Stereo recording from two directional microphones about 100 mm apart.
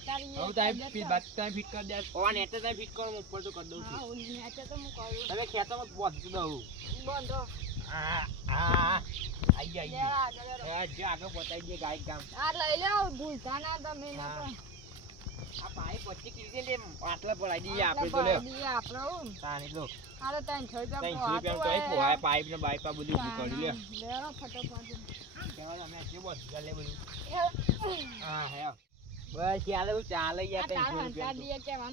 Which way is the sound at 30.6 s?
50° right (ahead or behind).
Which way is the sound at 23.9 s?
35° right (ahead or behind).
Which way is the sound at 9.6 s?
90° right.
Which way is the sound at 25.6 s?
85° right.